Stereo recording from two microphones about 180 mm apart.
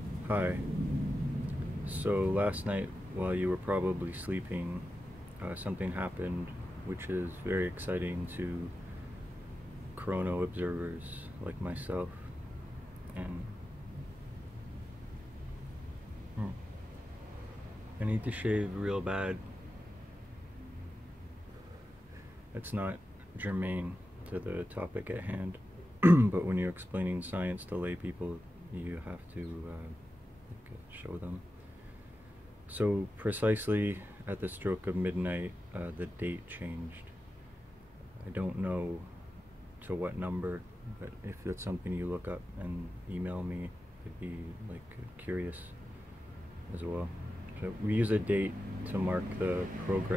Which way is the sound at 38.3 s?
10° right (ahead or behind).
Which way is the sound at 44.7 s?
10° right (ahead or behind).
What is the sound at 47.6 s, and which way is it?
Speech, 10° right (ahead or behind).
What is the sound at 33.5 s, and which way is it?
Speech, 10° right (ahead or behind).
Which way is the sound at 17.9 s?
10° right (ahead or behind).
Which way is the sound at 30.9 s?
10° right (ahead or behind).